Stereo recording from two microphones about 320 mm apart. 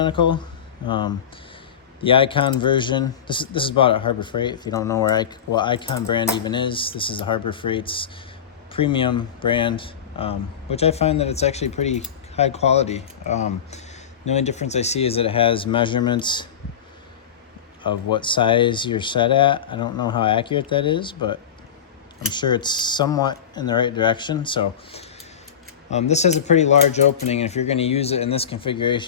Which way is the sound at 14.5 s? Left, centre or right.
Left.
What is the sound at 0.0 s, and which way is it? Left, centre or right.
Speech, centre.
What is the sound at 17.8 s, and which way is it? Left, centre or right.
Speech, centre.